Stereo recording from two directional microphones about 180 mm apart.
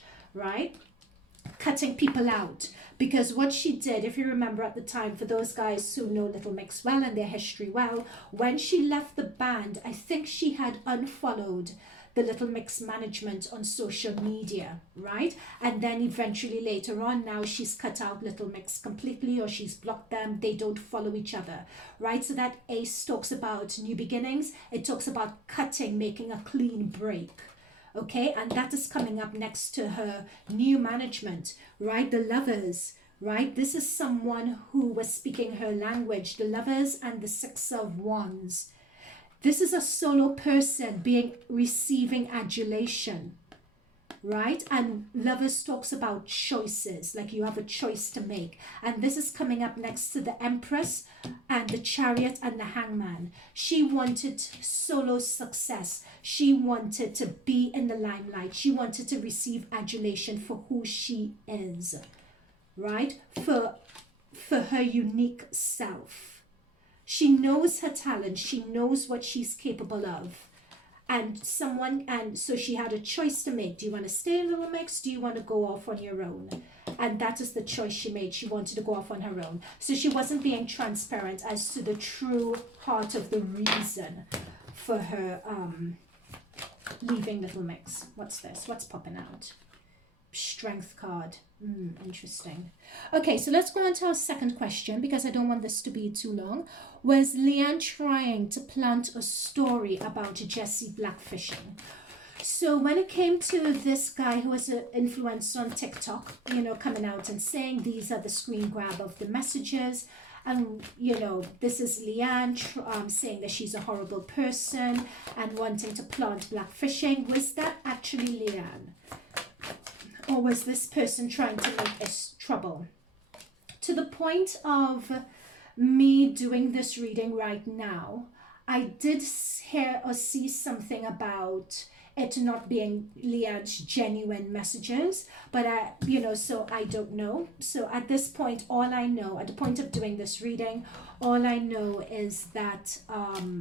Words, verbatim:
right? Cutting people out. Because what she did, if you remember at the time, for those guys who know Little Mix well and their history well, when she left the band, I think she had unfollowed the Little Mix management on social media, right? And then eventually later on, now she's cut out Little Mix completely, or she's blocked them. They don't follow each other, right? So that Ace talks about new beginnings. It talks about cutting, making a clean break. Okay, and that is coming up next to her new management, right? The Lovers, right? This is someone who was speaking her language, the Lovers and the Six of Wands. This is a solo person being receiving adulation, right? And Lovers talks about choices, like you have a choice to make. And this is coming up next to the Empress and the Chariot and the Hangman. She wanted solo success. She wanted to be in the limelight. She wanted to receive adulation for who she is, right? For, for her unique self. She knows her talent. She knows what she's capable of. And someone, and so she had a choice to make. Do you want to stay in Little Mix? Do you want to go off on your own? And that is the choice she made. She wanted to go off on her own. So she wasn't being transparent as to the true heart of the reason for her um, leaving Little Mix. What's this? What's popping out? Strength card. Mm, interesting. Okay, so let's go on to our second question, because I don't want this to be too long. Was Leanne trying to plant a story about Jessie blackfishing? So when it came to this guy who was an influencer on TikTok, you know, coming out and saying these are the screen grab of the messages, and, you know, this is Leanne um, saying that she's a horrible person and wanting to plant blackfishing. Was that actually Leanne? Or was this person trying to make us trouble? To the point of me doing this reading right now, I did hear or see something about it not being Leanne's genuine messages, but I, you know, so I don't know. So at this point, all I know, at the point of doing this reading, all I know is that um,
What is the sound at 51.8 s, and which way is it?
A woman's voice, 45° right (ahead or behind).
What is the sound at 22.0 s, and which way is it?
A woman's voice, 45° right (ahead or behind).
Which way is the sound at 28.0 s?
45° right (ahead or behind).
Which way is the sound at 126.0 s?
50° right (ahead or behind).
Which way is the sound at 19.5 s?
45° right (ahead or behind).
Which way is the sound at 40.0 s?
45° right (ahead or behind).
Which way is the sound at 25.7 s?
40° right (ahead or behind).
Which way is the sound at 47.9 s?
45° right (ahead or behind).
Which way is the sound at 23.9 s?
45° right (ahead or behind).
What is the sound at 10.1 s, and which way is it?
A woman's voice, 45° right (ahead or behind).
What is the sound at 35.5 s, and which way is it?
Speech, 45° right (ahead or behind).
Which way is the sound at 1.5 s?
45° right (ahead or behind).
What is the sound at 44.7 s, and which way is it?
Speech, 45° right (ahead or behind).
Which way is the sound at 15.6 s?
45° right (ahead or behind).